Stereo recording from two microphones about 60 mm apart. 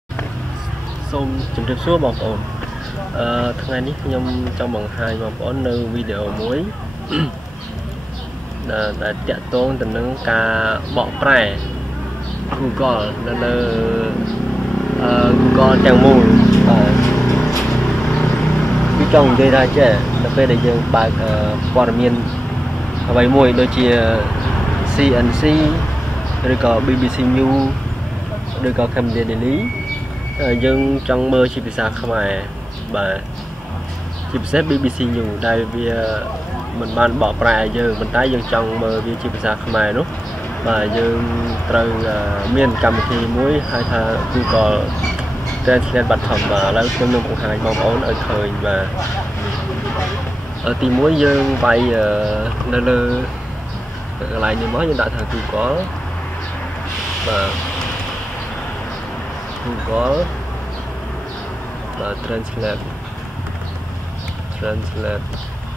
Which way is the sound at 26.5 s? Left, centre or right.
Centre.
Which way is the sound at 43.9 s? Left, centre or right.
Centre.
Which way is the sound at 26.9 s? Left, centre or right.
Centre.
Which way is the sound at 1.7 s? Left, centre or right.
Centre.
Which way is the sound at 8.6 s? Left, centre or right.
Centre.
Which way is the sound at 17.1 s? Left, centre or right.
Left.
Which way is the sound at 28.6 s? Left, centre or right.
Right.